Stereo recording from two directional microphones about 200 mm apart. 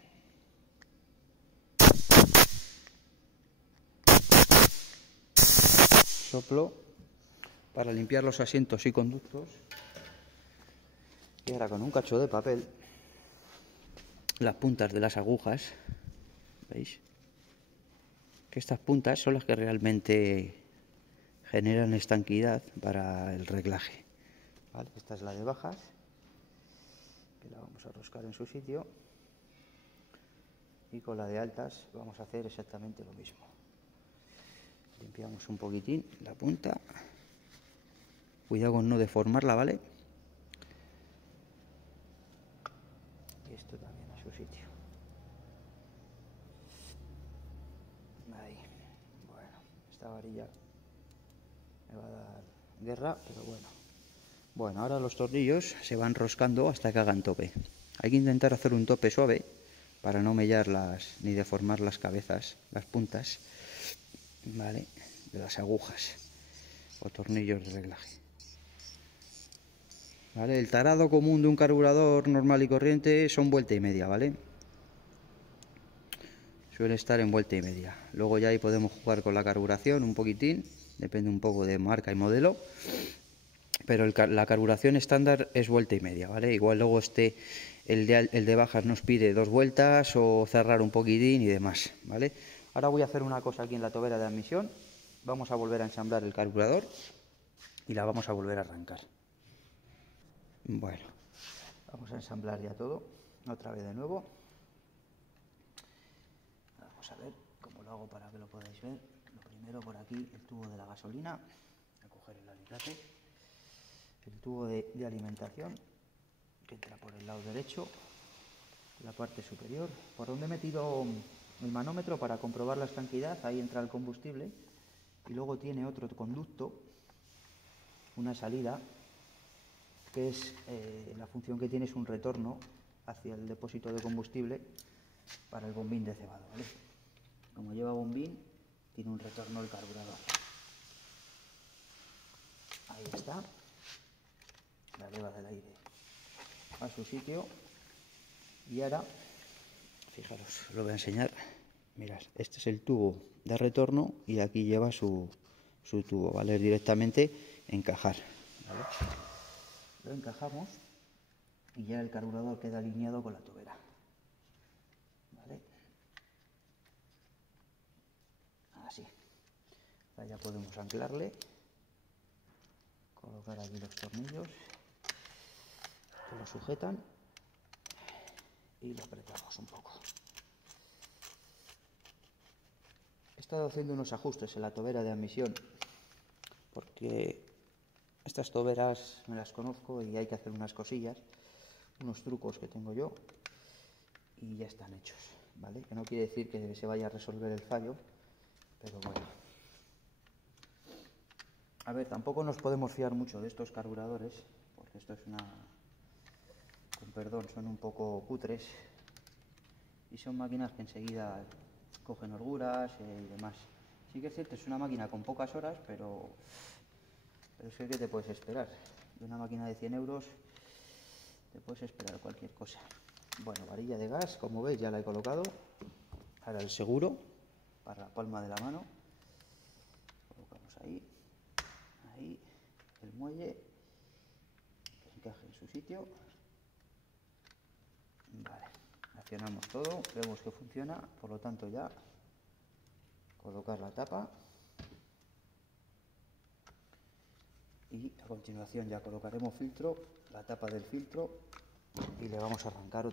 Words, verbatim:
Soplo para limpiar los asientos y conductos. Y ahora con un cacho de papel, las puntas de las agujas, ¿veis? Que estas puntas son las que realmente generan estanquidad para el reglaje. Vale, esta es la de bajas, que la vamos a roscar en su sitio. Y con la de altas vamos a hacer exactamente lo mismo. Limpiamos un poquitín la punta. Cuidado con no deformarla, ¿vale? Y esto también a su sitio. Ahí. Bueno, esta varilla me va a dar guerra, pero bueno. Bueno, ahora los tornillos se van roscando hasta que hagan tope. Hay que intentar hacer un tope suave para no mellarlas ni deformar las cabezas, las puntas, ¿vale? De las agujas o tornillos de reglaje. ¿Vale? El tarado común de un carburador normal y corriente son vuelta y media, ¿vale? Suele estar en vuelta y media. Luego ya ahí podemos jugar con la carburación un poquitín, depende un poco de marca y modelo, pero el, la carburación estándar es vuelta y media, ¿vale? Igual luego este, el de, el de bajas nos pide dos vueltas o cerrar un poquitín y demás, ¿vale? Ahora voy a hacer una cosa aquí en la tobera de admisión. Vamos a volver a ensamblar el carburador y la vamos a volver a arrancar. Bueno, vamos a ensamblar ya todo, otra vez de nuevo. Vamos a ver cómo lo hago para que lo podáis ver. Lo primero por aquí, el tubo de la gasolina, a coger el alicate, el tubo de, de alimentación, que entra por el lado derecho, la parte superior, por donde he metido el manómetro para comprobar la estanquidad. Ahí entra el combustible y luego tiene otro conducto, una salida, que es eh, la función que tiene es un retorno hacia el depósito de combustible para el bombín de cebado, ¿vale? Como lleva bombín, tiene un retorno el carburador. Ahí está, la leva del aire a su sitio. Y ahora, fijaros, lo voy a enseñar. Mirad, este es el tubo de retorno y aquí lleva su, su tubo, ¿vale? Directamente encajar, ¿vale? Lo encajamos y ya el carburador queda alineado con la tobera, ¿vale? Así. Ahora ya podemos anclarle, colocar aquí los tornillos que lo sujetan y lo apretamos un poco. He estado haciendo unos ajustes en la tobera de admisión porque estas toberas me las conozco y hay que hacer unas cosillas, unos trucos que tengo yo y ya están hechos, ¿vale? Que no quiere decir que se vaya a resolver el fallo, pero bueno. A ver, tampoco nos podemos fiar mucho de estos carburadores, porque esto es una, con perdón, son un poco cutres y son máquinas que enseguida cogen holguras eh, y demás. Sí que es cierto, es una máquina con pocas horas, pero... Pero es que ¿qué te puedes esperar? De una máquina de cien euros te puedes esperar cualquier cosa. Bueno, varilla de gas, como veis ya la he colocado. Ahora el seguro para la palma de la mano. Colocamos ahí. Ahí el muelle que encaje en su sitio. Vale, accionamos todo, vemos que funciona, por lo tanto ya colocar la tapa. Y a continuación ya colocaremos filtro, la tapa del filtro y le vamos a arrancar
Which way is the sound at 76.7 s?
55° left (ahead or behind).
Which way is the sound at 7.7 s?
35° left (ahead or behind).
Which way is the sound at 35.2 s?
10° left (ahead or behind).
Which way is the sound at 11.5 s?
15° left (ahead or behind).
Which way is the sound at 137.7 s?
25° left (ahead or behind).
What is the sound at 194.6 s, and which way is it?
Speech, 20° left (ahead or behind).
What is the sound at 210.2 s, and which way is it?
Speech, 5° left (ahead or behind).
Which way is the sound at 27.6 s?
15° left (ahead or behind).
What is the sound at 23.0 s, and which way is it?
Speech, 45° left (ahead or behind).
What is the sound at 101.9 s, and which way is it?
A man's voice, 5° left (ahead or behind).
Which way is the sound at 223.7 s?
20° left (ahead or behind).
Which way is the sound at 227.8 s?
20° left (ahead or behind).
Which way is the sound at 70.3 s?
55° left (ahead or behind).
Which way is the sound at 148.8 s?
15° left (ahead or behind).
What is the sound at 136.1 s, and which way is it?
Speech, 10° left (ahead or behind).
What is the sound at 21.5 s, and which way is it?
Speech, 45° left (ahead or behind).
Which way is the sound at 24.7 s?
35° left (ahead or behind).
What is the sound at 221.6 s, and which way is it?
Speech, centre (ahead or behind).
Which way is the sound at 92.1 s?
50° left (ahead or behind).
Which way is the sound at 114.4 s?
10° left (ahead or behind).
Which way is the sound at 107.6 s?
5° left (ahead or behind).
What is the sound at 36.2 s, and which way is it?
A man's voice, 50° left (ahead or behind).